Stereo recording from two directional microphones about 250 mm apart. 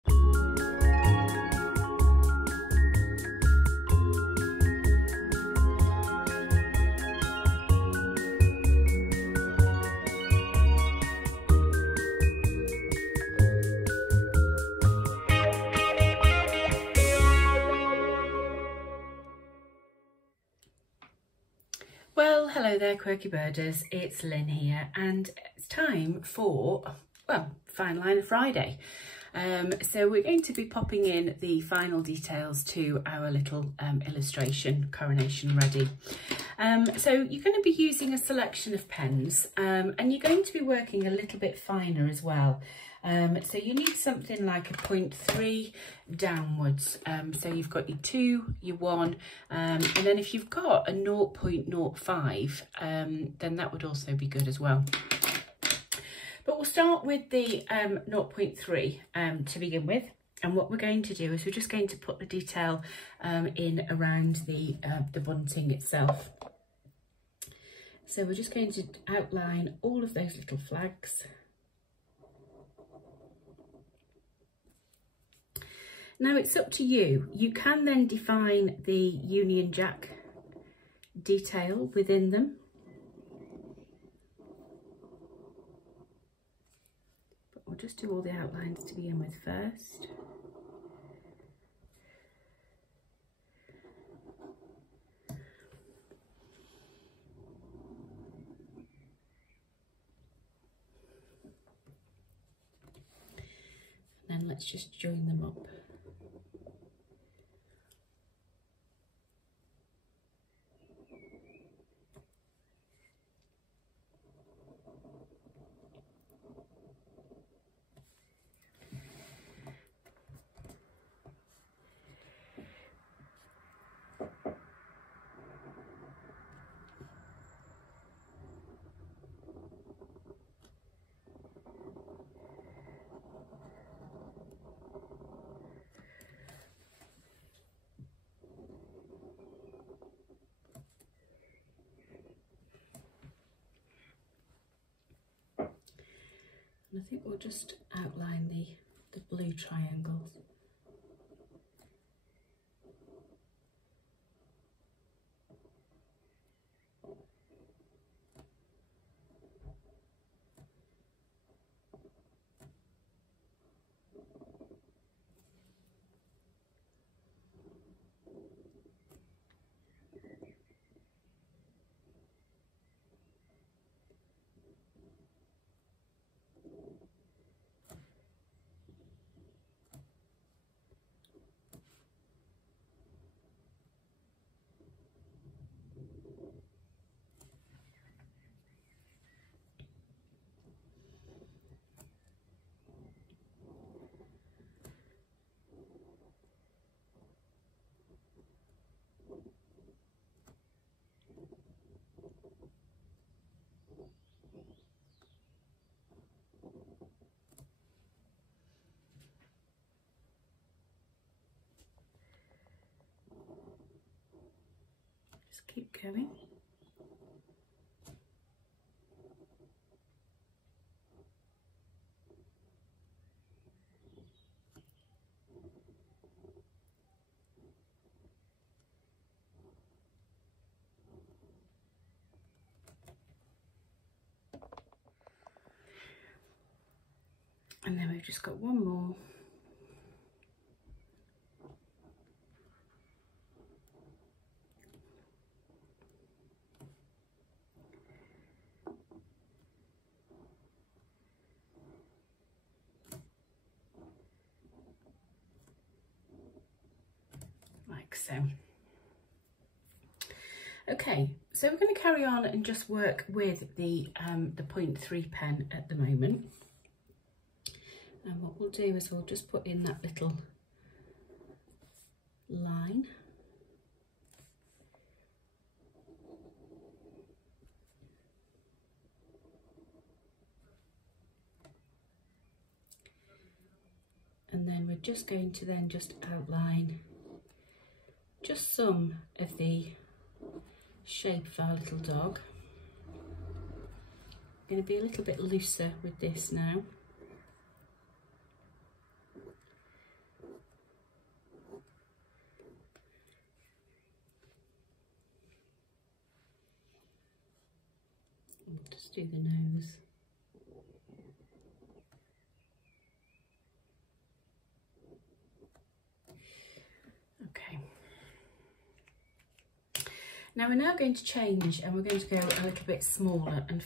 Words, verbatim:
Well, hello there quirky birders, it's Lynn here, and it's time for, well, Fine Liner Friday. Um, so we're going to be popping in the final details to our little um, illustration, Coronation Ready. Um, so you're going to be using a selection of pens, um, and you're going to be working a little bit finer as well. Um, so you need something like a point three downwards. Um, so you've got your two, your one, um, and then if you've got a zero point zero five, um, then that would also be good as well. But we'll start with the um, zero point three um, to begin with. And what we're going to do is we're just going to put the detail um, in around the, uh, the bunting itself. So we're just going to outline all of those little flags. Now it's up to you. You can then define the Union Jack detail within them. But we'll just do all the outlines to begin with first. And then let's just join them up. And I think we'll just outline the, the blue triangles. Keep going. And then we've just got one more. So okay, so we're going to carry on and just work with the um, the point three pen at the moment, and what we'll do is we'll just put in that little line, and then we're just going to then just outline just some of the shape of our little dog. I'm going to be a little bit looser with this now. I'll just do the nose. Okay. Now we're now going to change and we're going to go a little bit smaller and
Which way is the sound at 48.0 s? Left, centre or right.
Centre.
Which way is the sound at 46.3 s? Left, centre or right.
Centre.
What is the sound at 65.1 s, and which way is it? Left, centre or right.
Speech, centre.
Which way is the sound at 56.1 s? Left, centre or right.
Centre.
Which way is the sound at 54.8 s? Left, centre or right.
Centre.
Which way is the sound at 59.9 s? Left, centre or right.
Centre.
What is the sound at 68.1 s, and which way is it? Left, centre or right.
A woman's voice, centre.